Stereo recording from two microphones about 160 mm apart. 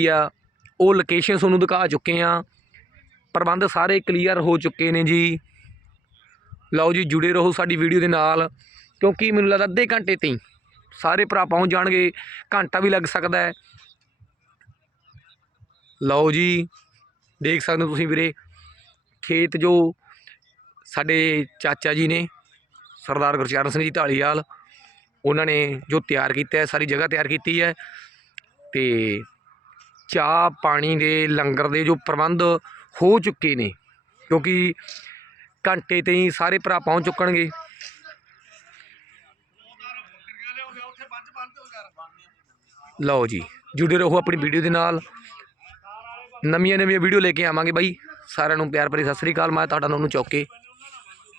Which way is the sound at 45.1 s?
15° left (ahead or behind).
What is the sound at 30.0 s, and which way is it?
Speech, 15° left (ahead or behind).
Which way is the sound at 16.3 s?
10° left (ahead or behind).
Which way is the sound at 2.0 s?
10° left (ahead or behind).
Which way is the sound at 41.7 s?
10° left (ahead or behind).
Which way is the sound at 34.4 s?
15° left (ahead or behind).